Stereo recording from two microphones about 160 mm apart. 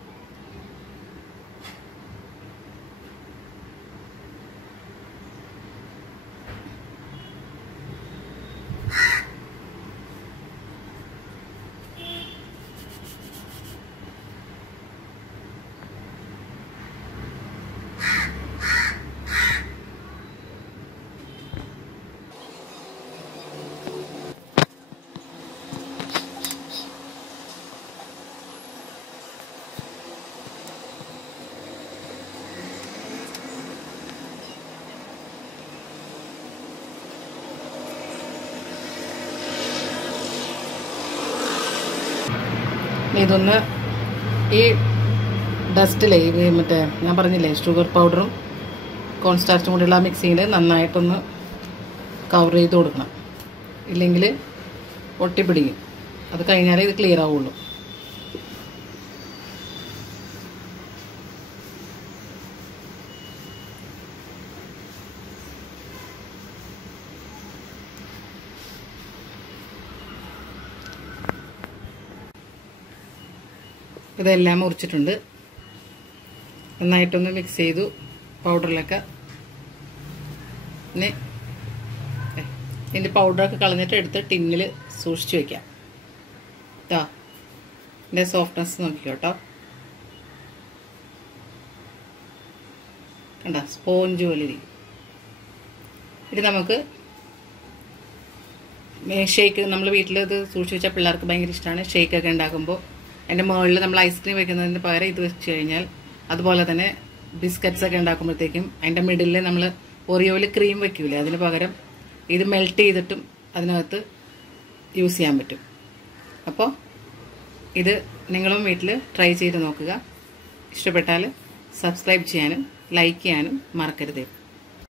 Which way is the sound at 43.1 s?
55° right (ahead or behind).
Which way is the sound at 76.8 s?
60° right (ahead or behind).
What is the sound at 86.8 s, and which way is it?
Speech, 65° right (ahead or behind).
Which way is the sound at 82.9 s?
60° right (ahead or behind).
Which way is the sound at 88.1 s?
60° right (ahead or behind).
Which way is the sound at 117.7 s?
50° right (ahead or behind).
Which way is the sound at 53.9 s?
55° right (ahead or behind).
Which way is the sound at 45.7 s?
55° right (ahead or behind).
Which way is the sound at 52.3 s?
55° right (ahead or behind).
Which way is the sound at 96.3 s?
55° right (ahead or behind).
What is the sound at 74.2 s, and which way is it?
Speech, 60° right (ahead or behind).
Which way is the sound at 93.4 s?
60° right (ahead or behind).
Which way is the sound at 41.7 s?
Centre (ahead or behind).